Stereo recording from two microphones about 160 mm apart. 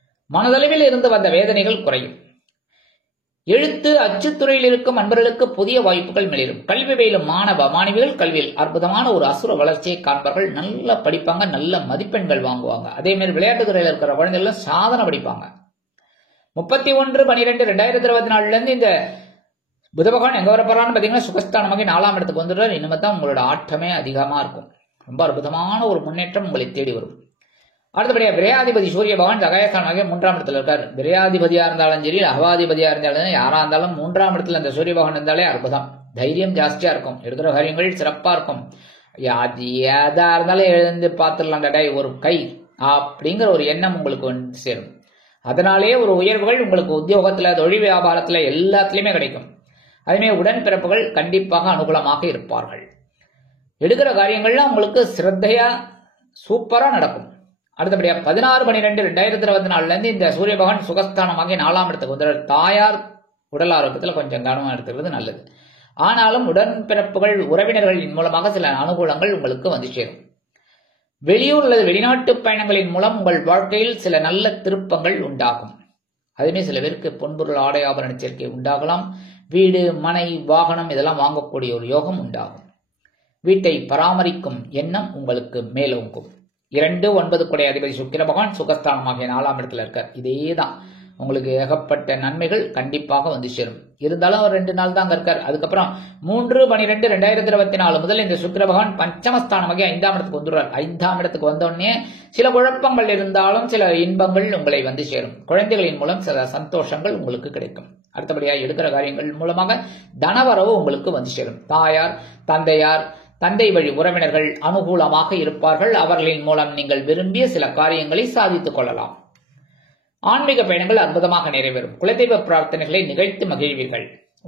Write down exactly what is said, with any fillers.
மனதளவில் இருந்து வந்த வேதனைகள் குறையும். எழுத்து அச்சுத்துறையில் இருக்கும் அன்பர்களுக்கு புதிய வாய்ப்புகள் மிளிரும். கல்வி பயிலும் மாணவ மாணவிகள் கல்வியில் அற்புதமான ஒரு அசுர வளர்ச்சியை காண்பார்கள். நல்ல படிப்பாங்க, நல்ல மதிப்பெண்கள் வாங்குவாங்க. அதே மாதிரி விளையாட்டு துறையில் இருக்கிற குழந்தைகள் சாதனை படிப்பாங்க. முப்பத்தி ஒன்று பனிரெண்டு ரெண்டாயிரத்தி இருபத்தி நாலுல இருந்து இந்த புத பகவான் எங்க வர போறான்னு பாத்தீங்கன்னா சுகஸ்தானமாக நாலாம் இடத்துக்கு வந்துடுறாரு. இனிமேதான் உங்களோட ஆட்டமே அதிகமா இருக்கும். ரொம்ப அற்புதமான ஒரு முன்னேற்றம் உங்களை தேடி வரும். அடுத்தபடியா விரையாதிபதி சூரிய பகவான் சகாயஸ்தானமாக மூன்றாம் இடத்துல இருக்காரு. விரையாதிபதியா இருந்தாலும் சரி, அகவாதிபதியா இருந்தாலும் யாரா இருந்தாலும் மூன்றாம் இடத்துல அந்த சூரிய பகவான் இருந்தாலே அற்புதம். தைரியம் ஜாஸ்தியா இருக்கும். எடுக்கிற காரியங்கள் சிறப்பா இருக்கும். எதா இருந்தாலும் எழுந்து பார்த்துடலாம் கடை ஒரு கை அப்படிங்கிற ஒரு எண்ணம் உங்களுக்கு வந்து சேரும். அதனாலே ஒரு உயர்வுகள் உங்களுக்கு உத்தியோகத்துல, தொழில் வியாபாரத்துல எல்லாத்துலயுமே கிடைக்கும். அதுமே உடன்பிறப்புகள் கண்டிப்பாக அனுகூலமாக இருப்பார்கள். எடுக்கிற காரியங்கள்லாம் உங்களுக்கு சிரத்தையா சூப்பரா நடக்கும். அடுத்தபடியா பதினாறு பனிரெண்டு ரெண்டாயிரத்தி இருபத்தி நாலுல இருந்து இந்த சூரிய பகவான் சுகஸ்தானமாக நாலாம் இடத்துக்கு வந்து தாயார் உடல் ஆரோக்கியத்துல கொஞ்சம் கவனம் எடுத்துக்கிறது நல்லது. ஆனாலும் உடன்பிறப்புகள் உறவினர்களின் மூலமாக சில அனுகூலங்கள் உங்களுக்கு வந்து சேரும். வெளியூர் அல்லது வெளிநாட்டு பயணங்களின் மூலம் உங்கள் வாழ்க்கையில் சில நல்ல திருப்பங்கள் உண்டாகும். அதுமே சில பேருக்கு பொன்பொருள் ஆடை ஆபரண சேர்க்கை உண்டாகலாம். வீடு, மனை, வாகனம் இதெல்லாம் வாங்கக்கூடிய ஒரு யோகம் உண்டாகும். வீட்டை பராமரிக்கும் எண்ணம் உங்களுக்கு மேலோங்கும். இரண்டு ஒன்பது கொடை அதிபதி சுக்கிர பகவான் சுகஸ்தானமாக நாலாம் இடத்துல இருக்கார். இதேதான் உங்களுக்கு ஏகப்பட்ட நன்மைகள் கண்டிப்பாக வந்து சேரும். இருந்தாலும் ஒரு ரெண்டு நாள் தான் இருக்கார். அதுக்கப்புறம் மூன்று பனிரெண்டு ரெண்டாயிரத்தி இருபத்தி நாலு முதல் இந்த சுக்கிர பகவான் பஞ்சமஸ்தானமாக ஐந்தாம் இடத்துக்கு வந்துடுறார். ஐந்தாம் இடத்துக்கு வந்தோடனே சில குழப்பங்கள் இருந்தாலும் சில இன்பங்கள் உங்களை வந்து சேரும். குழந்தைகளின் மூலம் சில சந்தோஷங்கள் உங்களுக்கு கிடைக்கும். அடுத்தபடியா எடுக்கிற காரியங்கள் மூலமாக தனவரவு உங்களுக்கு வந்து சேரும். தாயார், தந்தையார், தந்தை வழி உறவினர்கள் அனுகூலமாக இருப்பார்கள். அவர்களின் மூலம் நீங்கள் விரும்பிய சில காரியங்களை சாதித்துக் கொள்ளலாம். ஆன்மீக பயணங்கள் அற்புதமாக நிறைவேறும். குலதெய்வ பிரார்த்தனைகளை நிகழ்த்தி மகிழ்வீர்கள்.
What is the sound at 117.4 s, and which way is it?
Speech, 35° left (ahead or behind).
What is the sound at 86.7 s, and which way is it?
Speech, 35° left (ahead or behind).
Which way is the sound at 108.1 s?
30° left (ahead or behind).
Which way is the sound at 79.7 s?
25° left (ahead or behind).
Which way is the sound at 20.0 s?
35° left (ahead or behind).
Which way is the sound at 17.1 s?
30° left (ahead or behind).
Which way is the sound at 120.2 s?
35° left (ahead or behind).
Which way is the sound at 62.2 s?
35° left (ahead or behind).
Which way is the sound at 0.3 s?
30° left (ahead or behind).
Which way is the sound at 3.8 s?
35° left (ahead or behind).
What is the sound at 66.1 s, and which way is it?
Speech, 35° left (ahead or behind).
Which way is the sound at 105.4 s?
30° left (ahead or behind).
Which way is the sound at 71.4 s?
25° left (ahead or behind).